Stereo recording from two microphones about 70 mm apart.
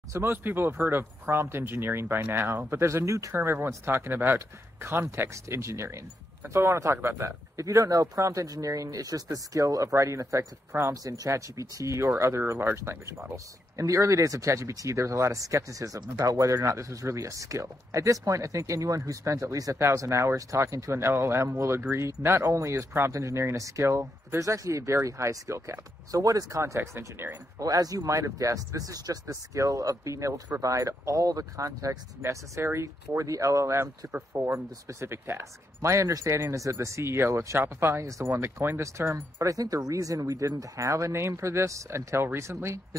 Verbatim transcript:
So most people have heard of prompt engineering by now, but there's a new term everyone's talking about, context engineering. And so I want to talk about that. If you don't know, prompt engineering is just the skill of writing effective prompts in ChatGPT or other large language models. In the early days of ChatGPT, there was a lot of skepticism about whether or not this was really a skill. At this point, I think anyone who spent at least a thousand hours talking to an L L M will agree, not only is prompt engineering a skill, but there's actually a very high skill cap. So what is context engineering? Well, as you might have guessed, this is just the skill of being able to provide all the context necessary for the L L M to perform the specific task. My understanding is that the C E O of Shopify is the one that coined this term, but I think the reason we didn't have a name for this until recently is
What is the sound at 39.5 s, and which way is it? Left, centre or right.
Speech, right.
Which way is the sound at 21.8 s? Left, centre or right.
Right.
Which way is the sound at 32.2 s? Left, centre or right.
Right.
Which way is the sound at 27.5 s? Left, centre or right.
Right.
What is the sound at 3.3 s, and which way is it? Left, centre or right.
Speech, right.